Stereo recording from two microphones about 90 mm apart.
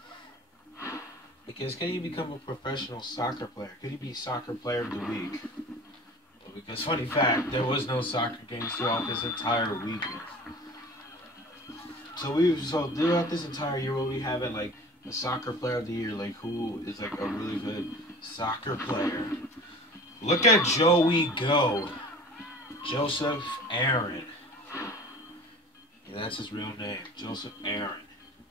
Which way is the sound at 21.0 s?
65° left (ahead or behind).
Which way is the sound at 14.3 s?
40° left (ahead or behind).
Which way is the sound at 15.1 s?
35° left (ahead or behind).